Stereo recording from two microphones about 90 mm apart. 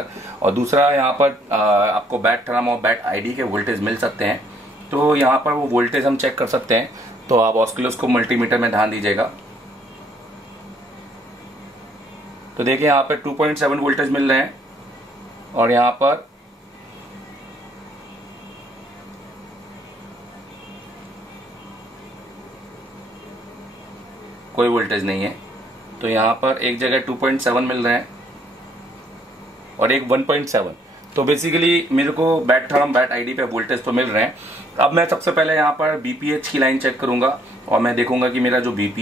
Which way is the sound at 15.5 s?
25° right (ahead or behind).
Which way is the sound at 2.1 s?
15° right (ahead or behind).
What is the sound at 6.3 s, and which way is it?
Speech, 35° right (ahead or behind).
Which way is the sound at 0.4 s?
30° right (ahead or behind).